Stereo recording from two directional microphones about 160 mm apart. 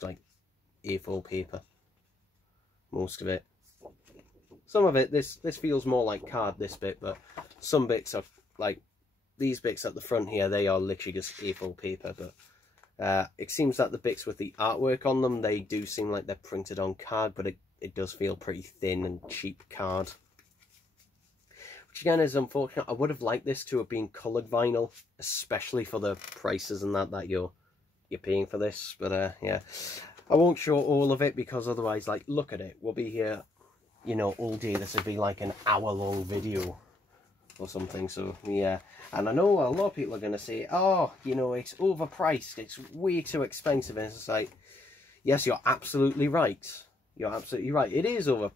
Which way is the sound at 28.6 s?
10° left (ahead or behind).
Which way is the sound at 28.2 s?
5° right (ahead or behind).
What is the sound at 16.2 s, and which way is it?
Speech, 20° left (ahead or behind).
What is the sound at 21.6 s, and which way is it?
Speech, 15° left (ahead or behind).